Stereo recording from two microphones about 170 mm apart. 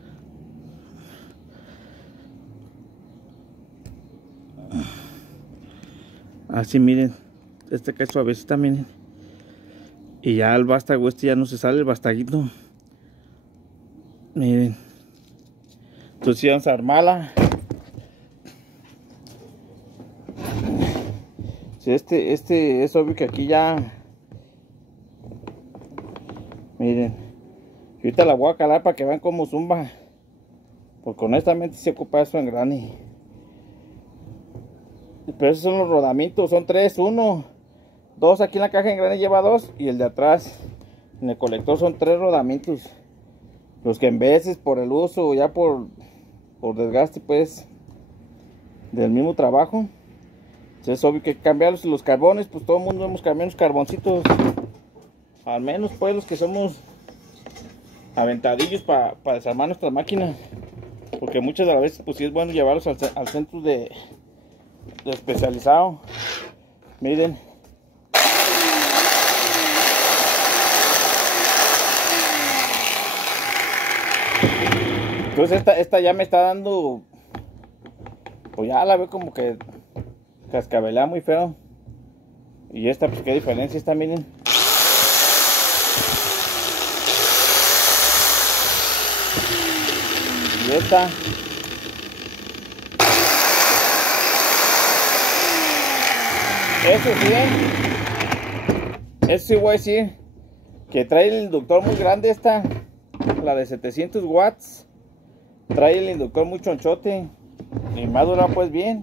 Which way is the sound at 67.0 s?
20° left (ahead or behind).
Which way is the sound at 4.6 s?
45° right (ahead or behind).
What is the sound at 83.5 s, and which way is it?
Drill, 20° left (ahead or behind).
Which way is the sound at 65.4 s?
20° left (ahead or behind).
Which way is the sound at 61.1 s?
55° left (ahead or behind).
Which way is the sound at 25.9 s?
15° left (ahead or behind).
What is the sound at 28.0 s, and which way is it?
Speech, 20° left (ahead or behind).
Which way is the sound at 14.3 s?
40° right (ahead or behind).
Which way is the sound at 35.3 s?
25° left (ahead or behind).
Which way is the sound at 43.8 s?
20° left (ahead or behind).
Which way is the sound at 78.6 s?
20° left (ahead or behind).